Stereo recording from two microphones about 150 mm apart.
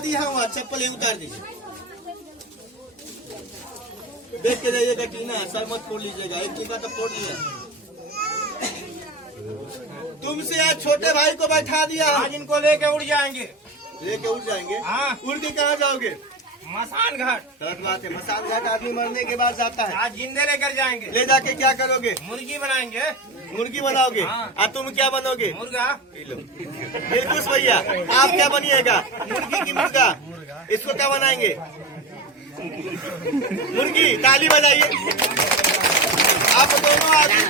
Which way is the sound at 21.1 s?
90° left.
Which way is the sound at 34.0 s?
45° left (ahead or behind).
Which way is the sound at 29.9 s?
55° left (ahead or behind).